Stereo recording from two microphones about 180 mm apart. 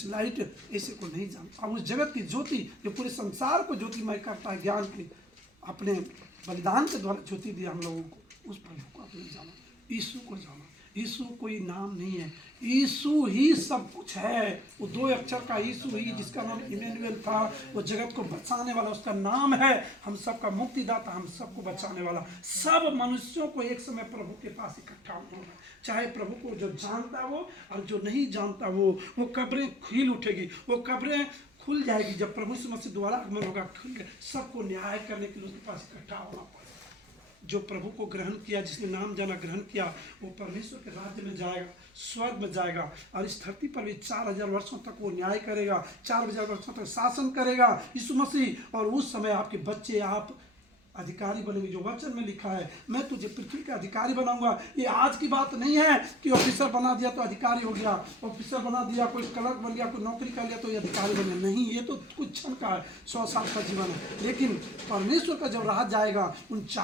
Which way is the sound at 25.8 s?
80° right.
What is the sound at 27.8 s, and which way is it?
Speech, 90° right.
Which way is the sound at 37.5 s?
65° right (ahead or behind).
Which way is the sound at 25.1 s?
65° right (ahead or behind).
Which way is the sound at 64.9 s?
30° right (ahead or behind).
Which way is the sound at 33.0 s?
75° right (ahead or behind).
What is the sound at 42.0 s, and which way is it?
Speech, 85° right.